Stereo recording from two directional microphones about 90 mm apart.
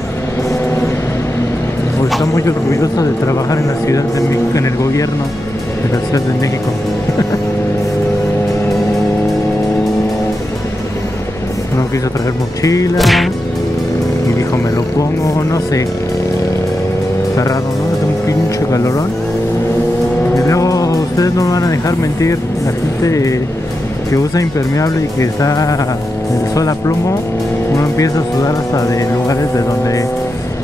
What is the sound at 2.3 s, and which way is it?
Speech, 35° left (ahead or behind).